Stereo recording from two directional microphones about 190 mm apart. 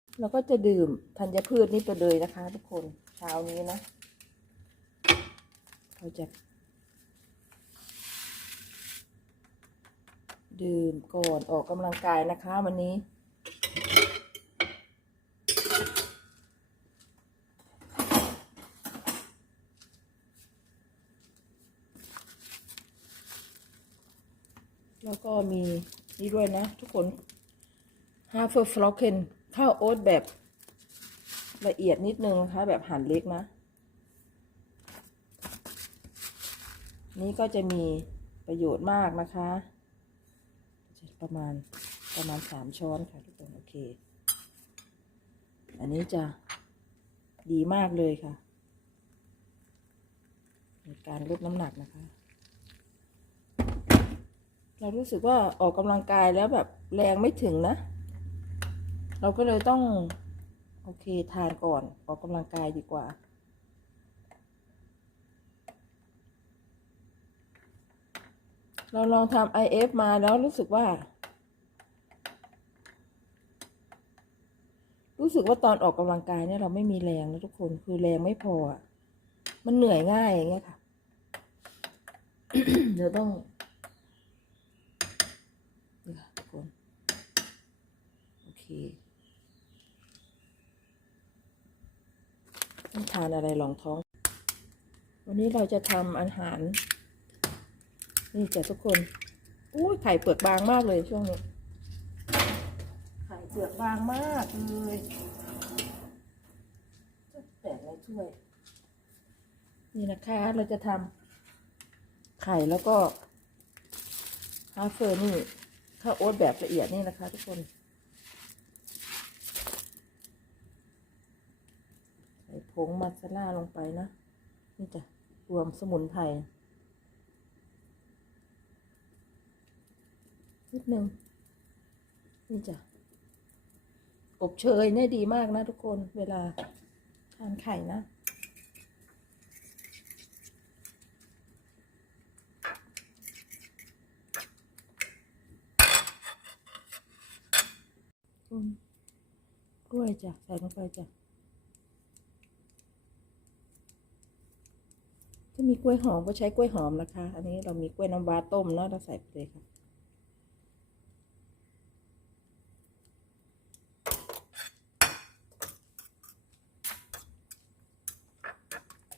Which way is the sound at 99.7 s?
40° left (ahead or behind).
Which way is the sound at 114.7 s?
30° left (ahead or behind).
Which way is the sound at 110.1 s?
45° left (ahead or behind).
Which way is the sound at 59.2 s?
40° left (ahead or behind).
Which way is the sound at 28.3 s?
45° left (ahead or behind).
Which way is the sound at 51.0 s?
45° left (ahead or behind).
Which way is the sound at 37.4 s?
40° left (ahead or behind).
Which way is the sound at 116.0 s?
45° left (ahead or behind).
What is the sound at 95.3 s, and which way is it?
Speech, 40° left (ahead or behind).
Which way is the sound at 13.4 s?
40° right (ahead or behind).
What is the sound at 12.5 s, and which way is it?
Speech, 25° left (ahead or behind).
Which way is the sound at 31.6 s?
45° left (ahead or behind).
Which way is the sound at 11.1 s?
40° left (ahead or behind).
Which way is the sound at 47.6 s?
45° left (ahead or behind).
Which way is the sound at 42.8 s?
40° left (ahead or behind).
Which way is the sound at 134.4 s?
45° left (ahead or behind).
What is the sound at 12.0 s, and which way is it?
Speech, 10° left (ahead or behind).